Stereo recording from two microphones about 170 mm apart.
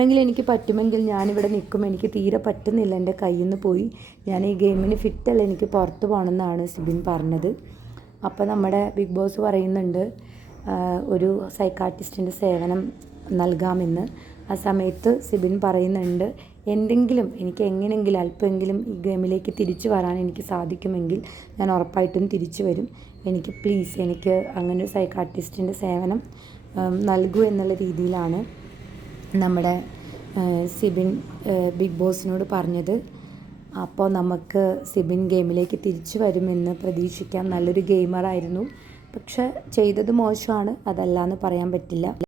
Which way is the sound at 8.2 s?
15° right (ahead or behind).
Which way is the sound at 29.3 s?
20° right (ahead or behind).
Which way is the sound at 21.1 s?
20° right (ahead or behind).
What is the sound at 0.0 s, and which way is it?
A woman's voice, 25° right (ahead or behind).